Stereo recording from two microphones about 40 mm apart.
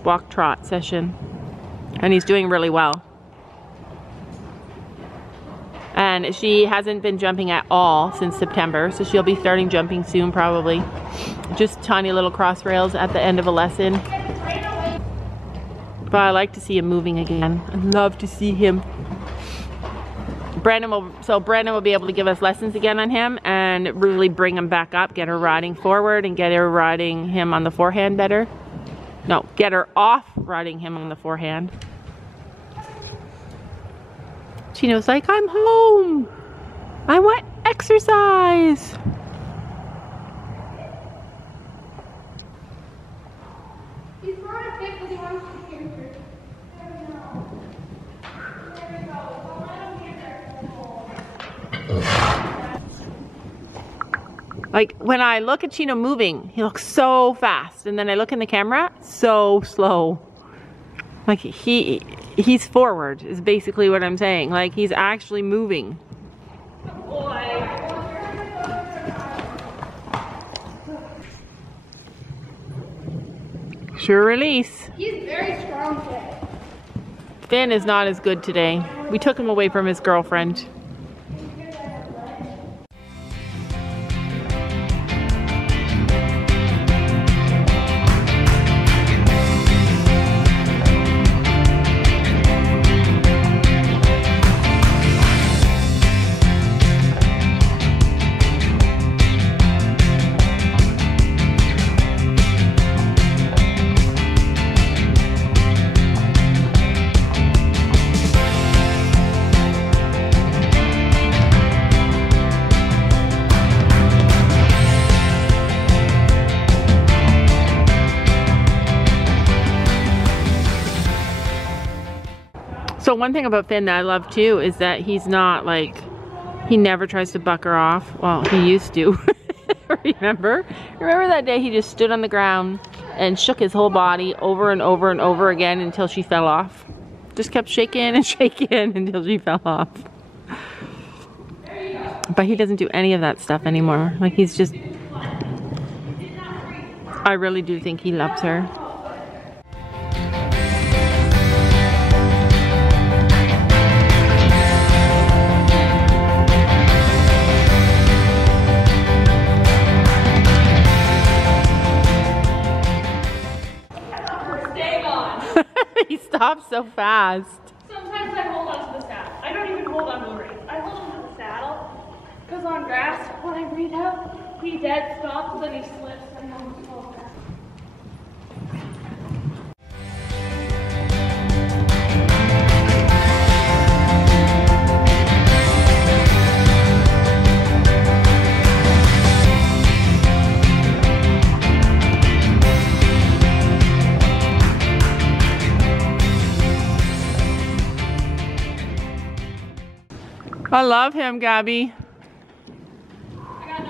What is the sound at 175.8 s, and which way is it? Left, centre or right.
A woman's voice, right.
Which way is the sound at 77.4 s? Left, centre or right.
Centre.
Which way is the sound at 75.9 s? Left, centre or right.
Centre.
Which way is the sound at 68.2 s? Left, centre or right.
Centre.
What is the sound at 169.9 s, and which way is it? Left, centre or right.
Gargling, centre.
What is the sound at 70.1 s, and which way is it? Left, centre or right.
Clip-clop, left.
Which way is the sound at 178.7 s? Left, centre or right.
Centre.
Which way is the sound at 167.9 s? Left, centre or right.
Centre.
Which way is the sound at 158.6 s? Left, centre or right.
Centre.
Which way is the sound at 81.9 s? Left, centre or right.
Centre.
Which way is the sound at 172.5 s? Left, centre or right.
Centre.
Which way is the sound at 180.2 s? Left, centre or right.
Centre.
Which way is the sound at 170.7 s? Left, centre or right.
Centre.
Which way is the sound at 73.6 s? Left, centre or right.
Right.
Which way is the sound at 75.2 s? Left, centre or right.
Centre.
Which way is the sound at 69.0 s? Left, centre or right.
Centre.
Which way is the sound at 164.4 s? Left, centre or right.
Centre.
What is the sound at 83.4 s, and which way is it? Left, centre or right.
Music, centre.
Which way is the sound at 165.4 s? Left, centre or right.
Centre.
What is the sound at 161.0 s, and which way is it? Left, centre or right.
Music, centre.